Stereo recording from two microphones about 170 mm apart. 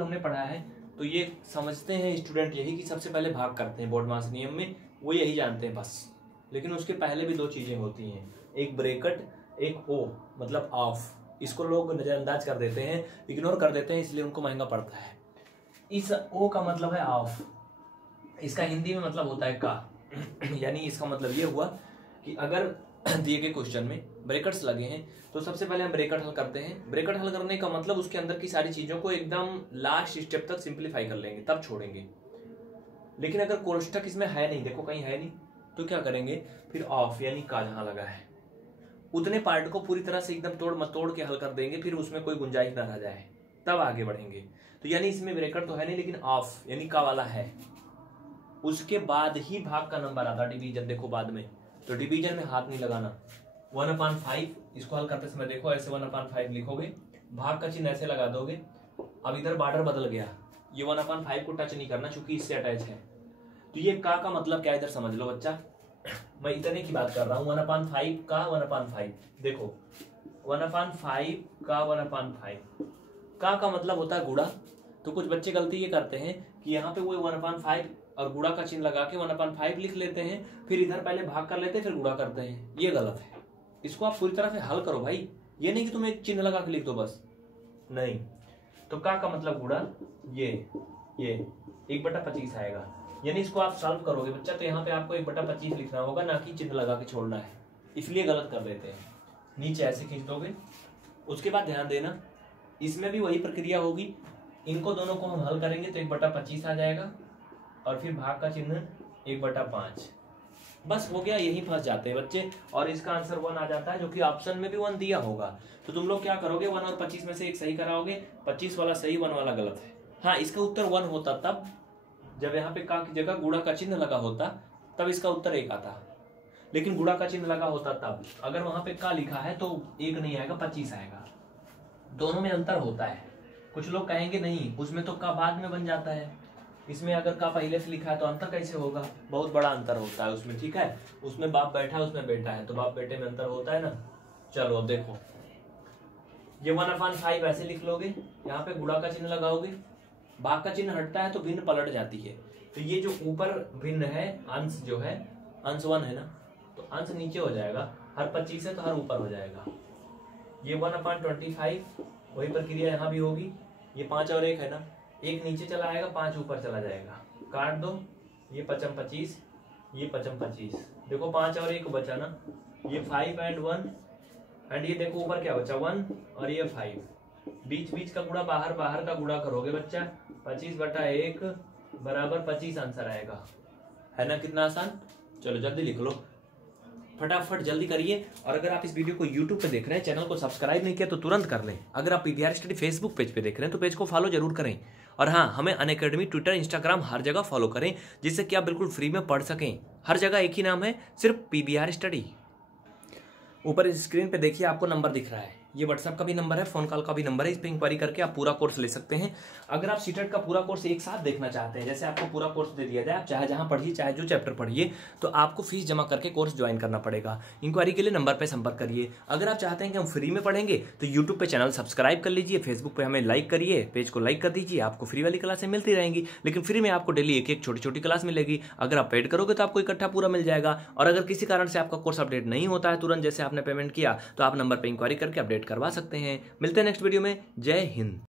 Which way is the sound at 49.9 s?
5° right (ahead or behind).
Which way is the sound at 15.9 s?
5° right (ahead or behind).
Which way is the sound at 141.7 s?
20° right (ahead or behind).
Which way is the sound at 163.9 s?
25° right (ahead or behind).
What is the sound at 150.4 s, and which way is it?
Speech, 35° right (ahead or behind).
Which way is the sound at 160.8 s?
15° right (ahead or behind).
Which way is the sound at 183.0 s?
5° left (ahead or behind).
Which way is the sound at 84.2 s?
25° right (ahead or behind).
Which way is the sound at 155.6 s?
25° right (ahead or behind).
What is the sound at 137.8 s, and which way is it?
Speech, centre (ahead or behind).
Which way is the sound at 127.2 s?
20° right (ahead or behind).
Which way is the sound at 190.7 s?
15° right (ahead or behind).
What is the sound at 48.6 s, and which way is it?
Speech, 30° right (ahead or behind).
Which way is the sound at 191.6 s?
20° left (ahead or behind).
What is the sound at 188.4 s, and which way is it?
Speech, 55° right (ahead or behind).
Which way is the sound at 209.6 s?
5° left (ahead or behind).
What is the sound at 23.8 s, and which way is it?
Speech, 25° right (ahead or behind).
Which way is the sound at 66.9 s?
15° right (ahead or behind).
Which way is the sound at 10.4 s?
20° right (ahead or behind).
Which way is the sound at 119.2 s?
50° right (ahead or behind).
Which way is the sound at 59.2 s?
30° right (ahead or behind).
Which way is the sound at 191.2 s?
5° left (ahead or behind).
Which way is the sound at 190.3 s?
30° right (ahead or behind).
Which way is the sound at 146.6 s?
15° right (ahead or behind).